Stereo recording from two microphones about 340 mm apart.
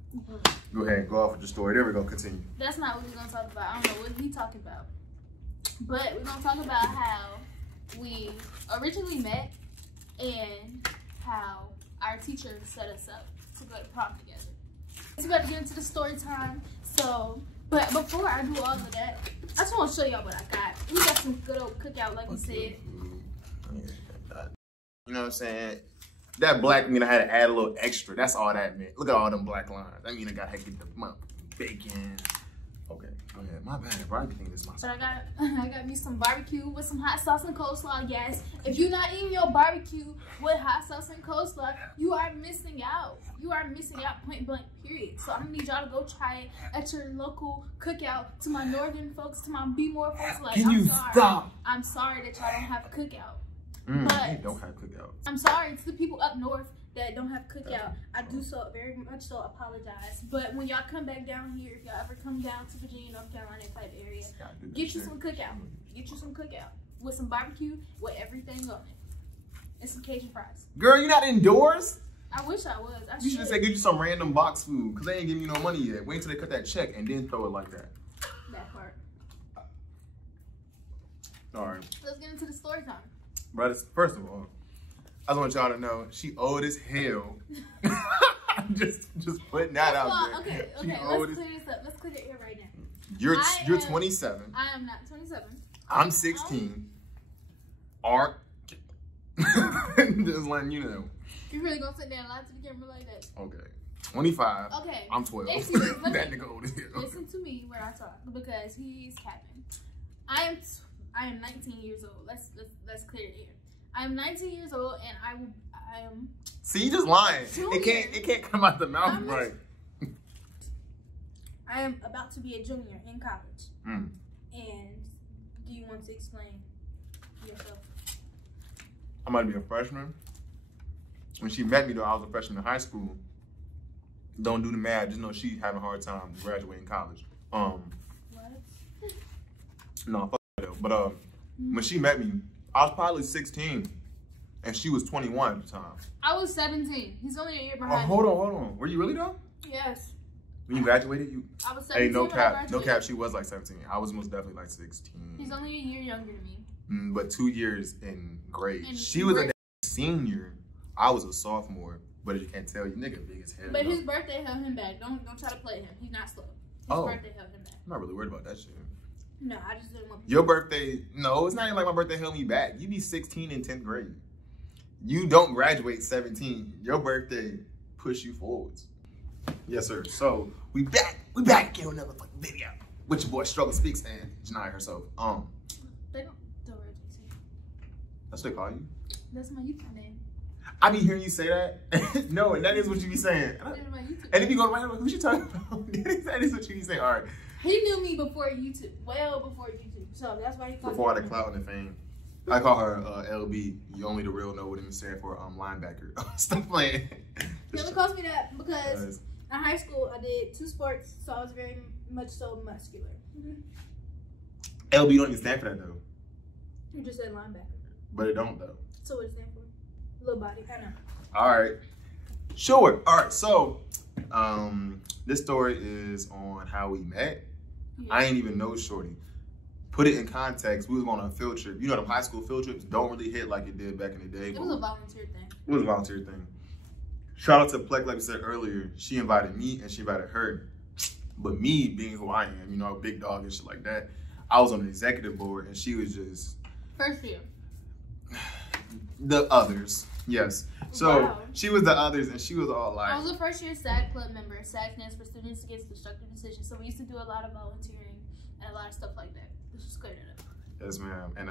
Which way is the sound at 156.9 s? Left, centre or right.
Centre.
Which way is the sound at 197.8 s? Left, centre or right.
Centre.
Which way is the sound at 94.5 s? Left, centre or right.
Centre.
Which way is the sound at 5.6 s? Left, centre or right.
Centre.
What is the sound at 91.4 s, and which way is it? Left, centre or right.
A woman's voice, centre.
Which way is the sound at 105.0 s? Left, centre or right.
Centre.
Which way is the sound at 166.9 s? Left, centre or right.
Centre.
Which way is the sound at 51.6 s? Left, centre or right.
Centre.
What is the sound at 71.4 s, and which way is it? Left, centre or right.
Speech, centre.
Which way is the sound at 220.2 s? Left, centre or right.
Centre.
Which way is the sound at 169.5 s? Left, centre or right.
Centre.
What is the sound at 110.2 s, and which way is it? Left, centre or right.
A woman's voice, centre.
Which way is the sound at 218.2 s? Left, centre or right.
Centre.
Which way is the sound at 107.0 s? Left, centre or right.
Centre.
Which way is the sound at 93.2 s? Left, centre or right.
Centre.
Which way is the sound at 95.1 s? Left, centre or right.
Centre.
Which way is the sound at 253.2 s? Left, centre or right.
Centre.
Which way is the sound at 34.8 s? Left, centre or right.
Centre.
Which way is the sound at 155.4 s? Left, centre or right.
Centre.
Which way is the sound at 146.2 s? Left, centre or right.
Centre.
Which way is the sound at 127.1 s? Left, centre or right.
Centre.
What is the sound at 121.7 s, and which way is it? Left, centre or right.
A woman's voice, centre.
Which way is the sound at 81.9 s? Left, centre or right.
Centre.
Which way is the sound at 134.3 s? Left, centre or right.
Centre.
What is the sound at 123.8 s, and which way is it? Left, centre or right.
Speech, centre.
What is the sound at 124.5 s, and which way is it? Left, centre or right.
A woman's voice, centre.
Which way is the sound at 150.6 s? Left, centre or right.
Centre.